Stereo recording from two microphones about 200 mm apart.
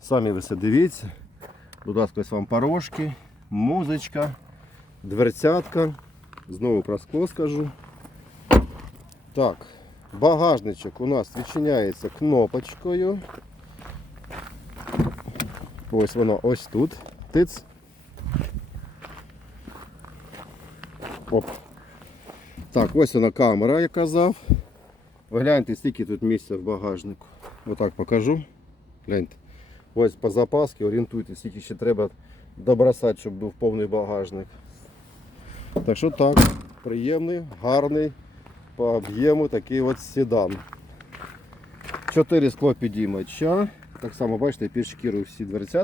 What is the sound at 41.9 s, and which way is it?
Speech, 10° left (ahead or behind).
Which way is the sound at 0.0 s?
20° left (ahead or behind).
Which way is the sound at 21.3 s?
30° left (ahead or behind).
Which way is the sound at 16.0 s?
25° left (ahead or behind).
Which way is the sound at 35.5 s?
30° left (ahead or behind).